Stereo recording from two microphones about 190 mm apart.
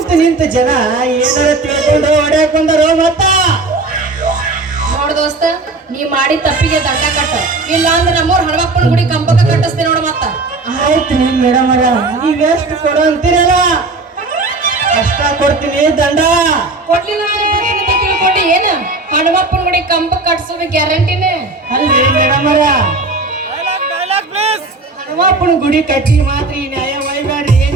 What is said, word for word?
ನಿಂತ ಜನ ಏನಾರ ತಿಳ್ಕೊಂಡು ಓಡಾಕೊಂಡರು ಮತ್ತ ನೋಡ್ ದೋಸ್ತ ನೀ ಮಾಡಿ ತಪ್ಪಿಗೆ ದಂಡ ಕಟ್ಟ ಇಲ್ಲ ಅಂದ್ರೆ ನಮ್ಮೂರ್ ಹಣವಪ್ಪನ ಗುಡಿ ಕಂಬಕ್ಕ ಕಟ್ಟಿಸ್ತೀನಿ ನೋಡ ಮತ್ತ ಆಯ್ತು ನೀ ಮೇಡಮ್ ಅರ ನೀವ್ ಎಷ್ಟು ಕೊಡು ಅಂತೀರಲ್ಲ ಅಷ್ಟ ಕೊಡ್ತೀನಿ ದಂಡ ಕೊಡ್ಲಿಲ್ಲ ತಿಳ್ಕೊಂಡು ಏನ ಹಣವಪ್ಪನ ಗುಡಿ ಕಂಬ ಕಟ್ಸೋದು ಗ್ಯಾರಂಟಿನೇ ಅಲ್ರಿ ಮೇಡಮ್ ಅರ ಹಣವಪ್ಪನ ಗುಡಿ ಕಟ್ಟಿ ಮಾತ್ರ ಈ ನ್ಯಾಯ ವೈಬ್ಯಾಡ್ರಿ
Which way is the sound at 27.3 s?
45° right (ahead or behind).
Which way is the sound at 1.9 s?
45° right (ahead or behind).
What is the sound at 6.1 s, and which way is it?
A man's voice, 45° right (ahead or behind).